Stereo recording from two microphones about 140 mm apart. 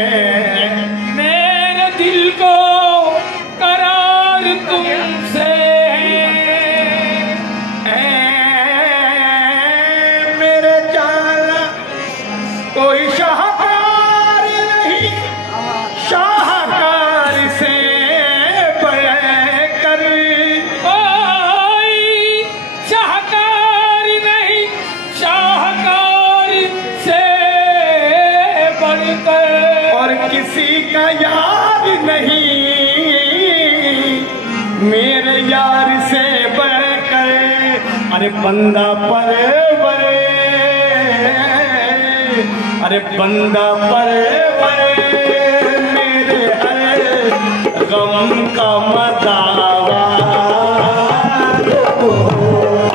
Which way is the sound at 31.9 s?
40° right (ahead or behind).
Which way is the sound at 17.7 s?
45° right (ahead or behind).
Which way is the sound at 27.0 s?
45° right (ahead or behind).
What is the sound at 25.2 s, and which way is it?
Music, 45° right (ahead or behind).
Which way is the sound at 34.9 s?
45° right (ahead or behind).